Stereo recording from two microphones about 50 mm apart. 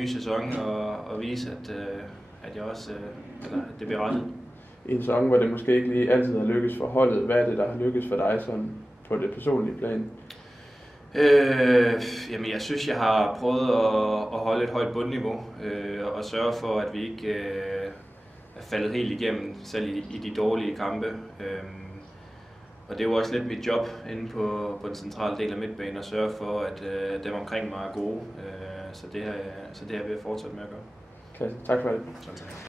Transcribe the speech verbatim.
ny sæson og, og vise, at, at jeg også eller, at det bliver rettet. I en sæson, hvor det måske ikke lige altid har lykkes for holdet, hvad er det, der har lykkes for dig sådan på det personlige plan? Øh, jamen jeg synes, jeg har prøvet at, at holde et højt bundniveau øh, og sørge for, at vi ikke øh, er faldet helt igennem, selv i, i de dårlige kampe. Øh, og det er jo også lidt mit job inde på, på den centrale del af midtbanen at sørge for, at øh, dem omkring mig er gode. Øh, så, det har, så det har jeg ved at fortsætte med at gøre. Okay, tak for det. Tak.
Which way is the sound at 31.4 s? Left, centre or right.
Left.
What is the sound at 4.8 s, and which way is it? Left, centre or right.
A man's voice, left.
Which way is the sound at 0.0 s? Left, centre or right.
Centre.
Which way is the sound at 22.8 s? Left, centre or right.
Centre.